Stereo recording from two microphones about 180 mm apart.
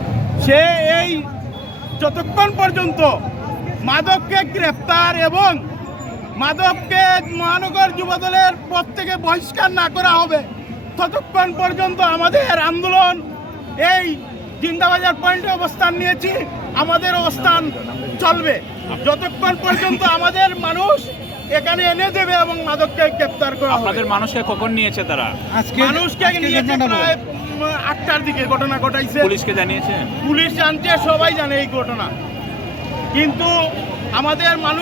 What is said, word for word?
সে এই যতক্ষণ পর্যন্ত মাদককে গ্রেফতার এবং মাদককে মহানগর যুবদলের পদ থেকে বহিষ্কার না করা হবে ততক্ষণ পর্যন্ত আমাদের আন্দোলন এই জিন্দাবাজার পয়েন্টে অবস্থান নিয়েছি। আমাদের অবস্থান চলবে যতক্ষণ পর্যন্ত আমাদের মানুষ এখানে এনে দেবে এবং মাদককে গ্রেফতার করা হবে। আমাদের মানুষকে কখন নিয়েছে তারা? মানুষকে নিয়েছে প্রায় আটটার দিকে ঘটনা ঘটাইছে। পুলিশকে জানিয়েছে? পুলিশ জানছে, সবাই জানে এই ঘটনা, কিন্তু আমাদের মানুষ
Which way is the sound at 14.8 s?
10° left (ahead or behind).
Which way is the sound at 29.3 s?
30° left (ahead or behind).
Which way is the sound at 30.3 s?
5° left (ahead or behind).